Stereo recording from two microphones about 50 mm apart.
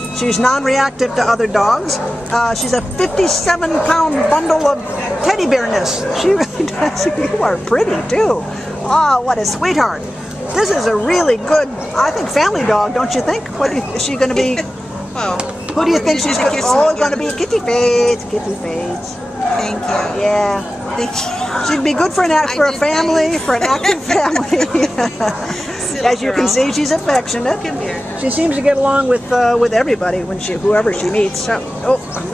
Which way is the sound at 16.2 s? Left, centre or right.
Centre.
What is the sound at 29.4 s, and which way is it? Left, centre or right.
Speech, centre.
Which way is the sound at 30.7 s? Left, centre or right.
Left.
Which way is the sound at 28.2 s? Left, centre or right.
Right.